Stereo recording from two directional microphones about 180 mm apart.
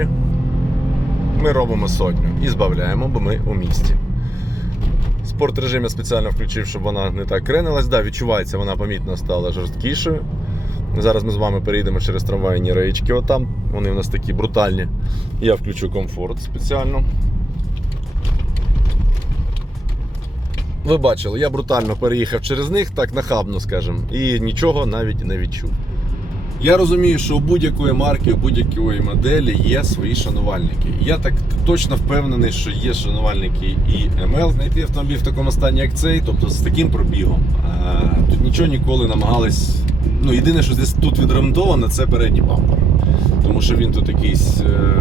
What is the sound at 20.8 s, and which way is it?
Speech, 30° right (ahead or behind).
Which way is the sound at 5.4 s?
15° right (ahead or behind).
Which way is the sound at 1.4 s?
15° right (ahead or behind).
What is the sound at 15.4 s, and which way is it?
Speech, 35° right (ahead or behind).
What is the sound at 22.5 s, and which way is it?
Speech, 25° right (ahead or behind).